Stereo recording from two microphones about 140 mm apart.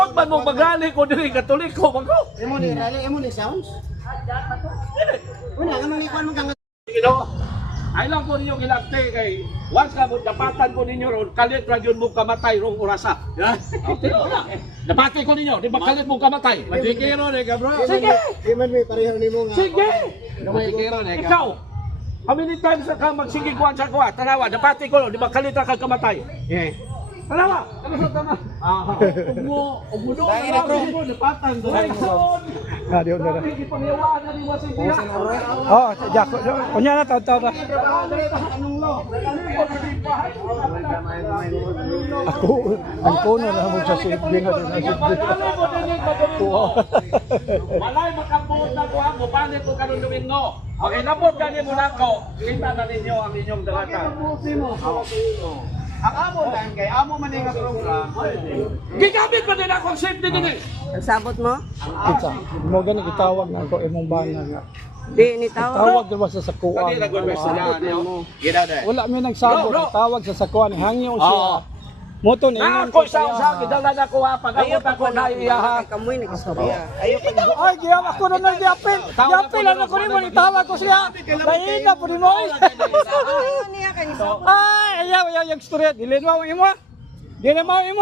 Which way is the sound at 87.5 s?
35° left (ahead or behind).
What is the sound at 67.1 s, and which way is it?
Speech, 20° left (ahead or behind).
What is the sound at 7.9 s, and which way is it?
A man's voice, 30° left (ahead or behind).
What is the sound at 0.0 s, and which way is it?
A man's voice, centre (ahead or behind).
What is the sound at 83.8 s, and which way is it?
Speech, 65° left (ahead or behind).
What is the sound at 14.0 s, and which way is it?
Speech, 35° left (ahead or behind).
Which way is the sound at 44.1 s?
15° left (ahead or behind).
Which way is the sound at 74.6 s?
5° left (ahead or behind).